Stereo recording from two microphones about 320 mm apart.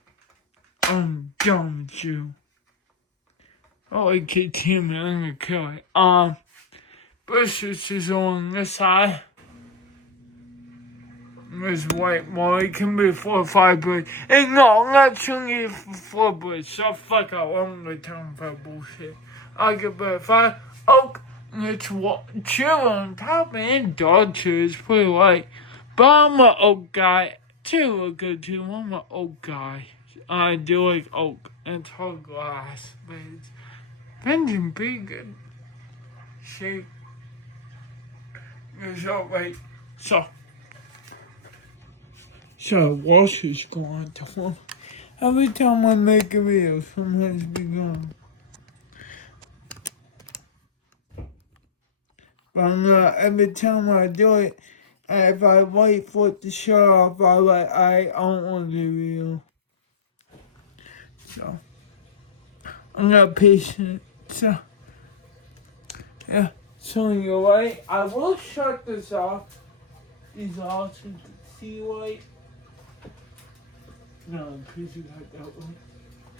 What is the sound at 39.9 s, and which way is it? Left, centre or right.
Speech, left.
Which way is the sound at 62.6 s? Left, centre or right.
Left.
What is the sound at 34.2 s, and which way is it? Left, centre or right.
Speech, centre.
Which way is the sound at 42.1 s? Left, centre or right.
Centre.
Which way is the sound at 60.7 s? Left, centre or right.
Left.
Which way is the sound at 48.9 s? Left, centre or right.
Left.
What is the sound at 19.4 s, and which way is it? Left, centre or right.
Speech, centre.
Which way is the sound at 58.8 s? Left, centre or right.
Left.